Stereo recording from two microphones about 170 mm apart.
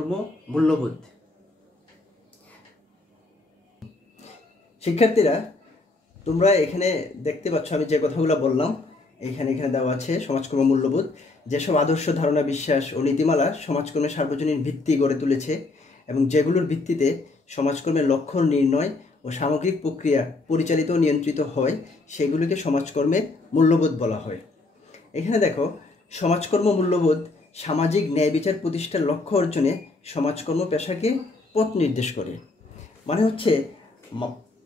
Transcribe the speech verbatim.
মূল্যবোধ। শিক্ষার্থীরা তোমরা এখানে দেখতে পাচ্ছ আমি যে কথাগুলো বললাম এখানে এখানে দেওয়া আছে সমাজকর্ম মূল্যবোধ, যেসব আদর্শ ধারণা বিশ্বাস ও নীতিমালা সমাজকর্মের সার্বজনীন ভিত্তি গড়ে তুলেছে এবং যেগুলোর ভিত্তিতে সমাজকর্মের লক্ষ্য নির্ণয় ও সামগ্রিক প্রক্রিয়া পরিচালিত ও নিয়ন্ত্রিত হয় সেগুলিকে সমাজকর্মের মূল্যবোধ বলা হয়। এখানে দেখো সমাজকর্ম মূল্যবোধ সামাজিক ন্যায় বিচার প্রতিষ্ঠার লক্ষ্য অর্জনে সমাজকর্ম পেশাকে পথ নির্দেশ করে। মানে হচ্ছে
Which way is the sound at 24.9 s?
40° left (ahead or behind).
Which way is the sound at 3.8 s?
Centre (ahead or behind).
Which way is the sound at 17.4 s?
40° left (ahead or behind).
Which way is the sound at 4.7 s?
40° left (ahead or behind).